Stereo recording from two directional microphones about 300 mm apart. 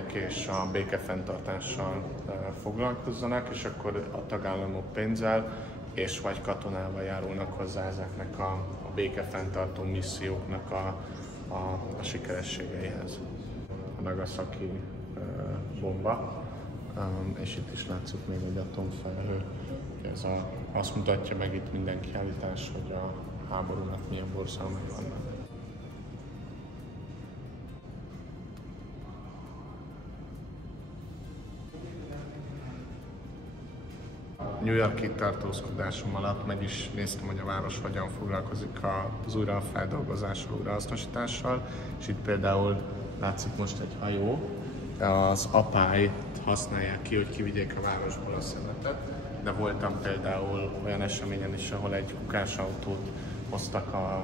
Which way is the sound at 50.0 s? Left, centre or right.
Centre.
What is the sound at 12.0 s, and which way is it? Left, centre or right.
A man's voice, centre.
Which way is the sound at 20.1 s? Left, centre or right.
Right.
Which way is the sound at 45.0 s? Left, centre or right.
Centre.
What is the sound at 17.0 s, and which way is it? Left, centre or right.
A man's voice, centre.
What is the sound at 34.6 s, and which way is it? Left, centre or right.
A man's voice, centre.